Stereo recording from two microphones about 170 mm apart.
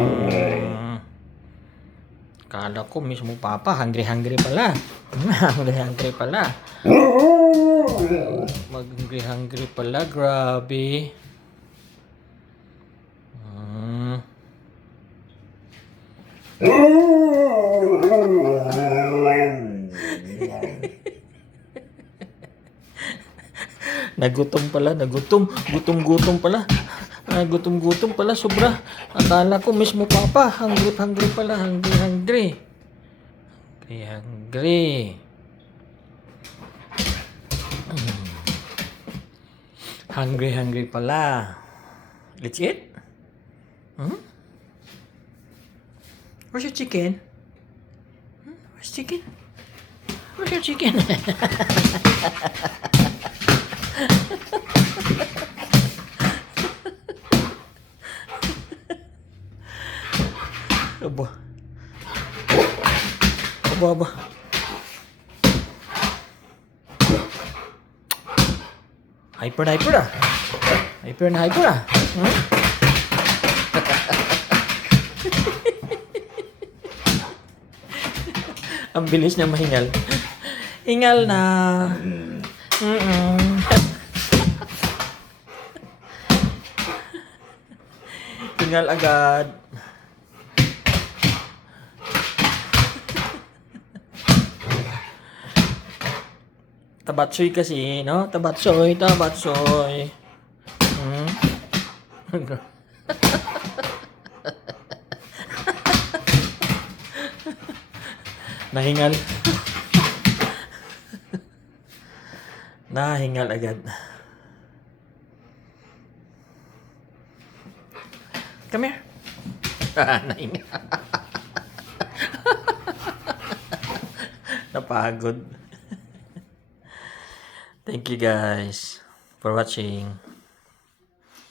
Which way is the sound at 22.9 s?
Centre (ahead or behind).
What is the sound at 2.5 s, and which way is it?
Speech, centre (ahead or behind).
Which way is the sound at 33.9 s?
Centre (ahead or behind).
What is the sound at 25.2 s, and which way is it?
Speech, 5° right (ahead or behind).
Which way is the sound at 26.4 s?
Centre (ahead or behind).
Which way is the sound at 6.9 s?
20° right (ahead or behind).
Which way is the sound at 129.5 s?
Centre (ahead or behind).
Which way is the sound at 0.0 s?
Centre (ahead or behind).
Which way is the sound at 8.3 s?
5° right (ahead or behind).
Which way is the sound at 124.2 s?
10° left (ahead or behind).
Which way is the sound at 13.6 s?
Centre (ahead or behind).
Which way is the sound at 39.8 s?
5° left (ahead or behind).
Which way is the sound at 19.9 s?
Centre (ahead or behind).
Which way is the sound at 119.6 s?
Centre (ahead or behind).